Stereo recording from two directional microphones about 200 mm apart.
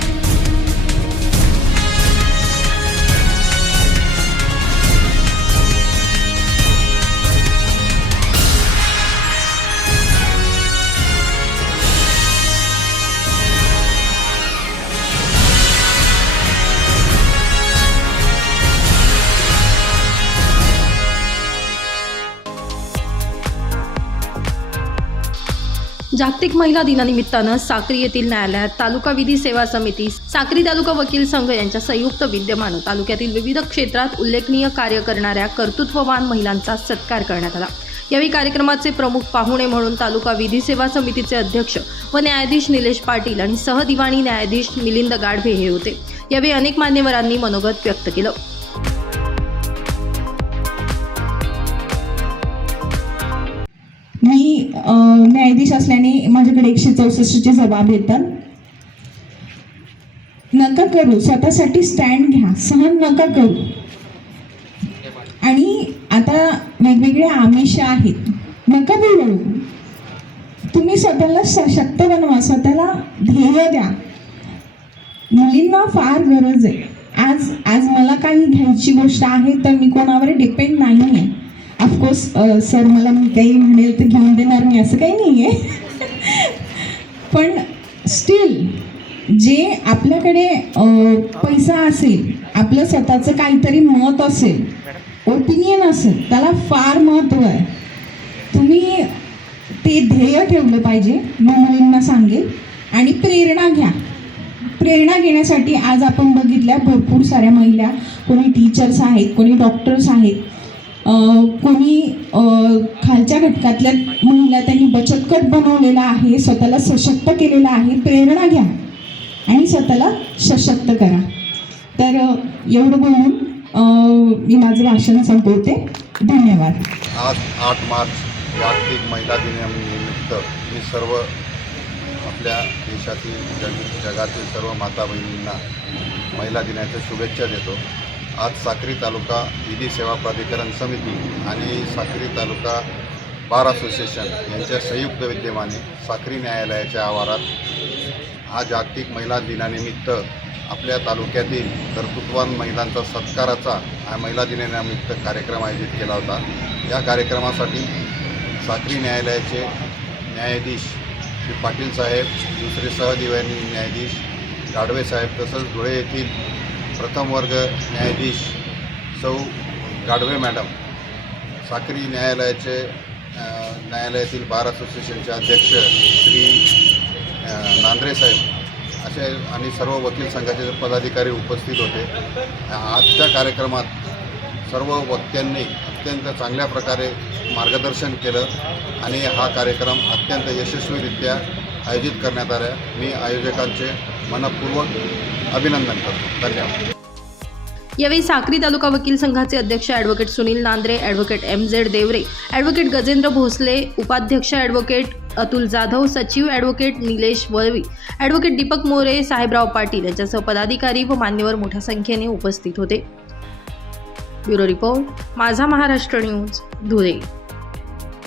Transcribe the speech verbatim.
जागतिक महिला दिनानिमित्तानं साक्री येथील न्यायालयात तालुका विधी सेवा समिती, साक्री तालुका वकील संघ यांच्या संयुक्त विद्यमानं तालुक्यातील विविध क्षेत्रात उल्लेखनीय कार्य करणाऱ्या कर्तृत्ववान महिलांचा सत्कार करण्यात आला। यावेळी कार्यक्रमाचे प्रमुख पाहुणे म्हणून तालुका विधी सेवा समितीचे अध्यक्ष व न्यायाधीश निलेश पाटील आणि सहदिवाणी न्यायाधीश मिलिंद गाढवे हे होते। यावेळी अनेक मान्यवरांनी मनोगत व्यक्त केलं। मी न्यायाधीश असल्याने माझ्याकडे एकशे चौसष्टचे जबाब येतात। नका करू, स्वतःसाठी स्टँड घ्या, सहन नका करू। आणि आता वेगवेगळे आमिष आहेत, नका बोलू, तुम्ही स्वतःला सशक्त बनवा, स्वतःला ध्येय द्या। मुलींना फार गरज आहे। आज आज मला काही घ्यायची गोष्ट आहे तर मी कोणावर डिपेंड नाही आहे। ऑफकोर्स सर मला मी काही म्हणेल तर घेऊन देणार नाही असं काही नाही आहे, पण स्टील जे आपल्याकडे पैसा असेल, आपलं स्वतःचं काहीतरी मत असेल, ओपिनियन असेल, त्याला फार महत्त्व आहे। तुम्ही ते ध्येय ठेवलं पाहिजे, मुलींना सांगेल। आणि प्रेरणा घ्या। प्रेरणा घेण्यासाठी आज आपण बघितल्या भरपूर साऱ्या महिला, कोणी टीचर्स आहेत, कोणी डॉक्टर्स आहेत, कोणी खालच्या घटकातल्या महिला, त्यांनी बचत गट बनवलेला आहे, स्वतःला सशक्त केलेला आहे। प्रेरणा घ्या आणि स्वतःला सशक्त करा। तर एवढं बोलून मी माझं भाषण संपवते। धन्यवाद। आज आठ मार्च जागतिक महिला दिनानिमित्त मी सर्व आपल्या देशातील जग जगातील सर्व माता बहिणींना महिला दिनाच्या शुभेच्छा देतो। आज साक्री तालुका विधी सेवा प्राधिकरण समिती आणि साक्री तालुका बार असोसिएशन यांच्या संयुक्त विद्यमाने साक्री न्यायालयाच्या आवारात हा जागतिक महिला दिनानिमित्त आपल्या तालुक्यातील कर्तृत्ववान महिलांचा सत्काराचा हा महिला दिनानिमित्त कार्यक्रम आयोजित केला होता। या कार्यक्रमासाठी साक्री न्यायालयाचे न्यायाधीश श्री पाटील साहेब, दुसरे सहदिवाणी न्यायाधीश गाढवे साहेब, तसंच धुळे येथील प्रथम वर्ग न्यायाधीश सौ गाढवे मॅडम, साक्री न्यायालयाचे न्यायालयातील बार असोसिएशनचे अध्यक्ष श्री नांद्रे साहेब असे आणि सर्व वकील संघाचे पदाधिकारी उपस्थित होते। आजच्या कार्यक्रमात सर्व वक्त्यांनी अत्यंत चांगल्या प्रकारे मार्गदर्शन केलं आणि हा कार्यक्रम अत्यंत यशस्वीरित्या आयोजित करण्यात आला। मी आयोजकांचे मनपूर्वक अभिनंदन करतो। धन्यवाद। यावेळी साक्री तालुका वकील संघाचे अध्यक्ष advocate Sunil Nandre, advocate M Z Deore, advocate Gajendra Bhosale, उपाध्यक्ष ॲडव्होकेट अतुल जाधव, सचिव ॲडव्होकेट निलेश वळवी, ॲडव्होकेट दीपक मोरे, साहेबराव पाटील यांच्यासह पदाधिकारी व मान्यवर मोठ्या संख्येने उपस्थित होते। ब्युरो रिपोर्ट, माझा महाराष्ट्र न्यूज, धुळे।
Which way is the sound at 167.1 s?
5° left (ahead or behind).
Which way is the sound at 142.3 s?
5° left (ahead or behind).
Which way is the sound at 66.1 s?
30° right (ahead or behind).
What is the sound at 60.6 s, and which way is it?
A woman's voice, 30° right (ahead or behind).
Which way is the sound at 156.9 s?
5° left (ahead or behind).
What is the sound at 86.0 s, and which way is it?
Music, 30° right (ahead or behind).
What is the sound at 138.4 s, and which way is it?
Speech, 5° left (ahead or behind).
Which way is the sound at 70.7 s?
30° right (ahead or behind).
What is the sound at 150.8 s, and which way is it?
Speech, 5° left (ahead or behind).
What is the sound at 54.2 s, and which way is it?
A woman's voice, 30° right (ahead or behind).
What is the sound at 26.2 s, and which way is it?
A woman's voice, centre (ahead or behind).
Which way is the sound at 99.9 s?
25° right (ahead or behind).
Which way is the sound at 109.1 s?
30° right (ahead or behind).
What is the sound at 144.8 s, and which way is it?
Speech, 5° left (ahead or behind).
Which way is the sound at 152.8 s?
5° left (ahead or behind).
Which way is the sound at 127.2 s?
5° left (ahead or behind).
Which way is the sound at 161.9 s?
5° left (ahead or behind).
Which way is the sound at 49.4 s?
Centre (ahead or behind).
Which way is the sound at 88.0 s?
30° right (ahead or behind).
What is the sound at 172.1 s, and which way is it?
Speech, 5° left (ahead or behind).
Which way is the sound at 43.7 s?
5° left (ahead or behind).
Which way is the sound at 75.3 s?
30° right (ahead or behind).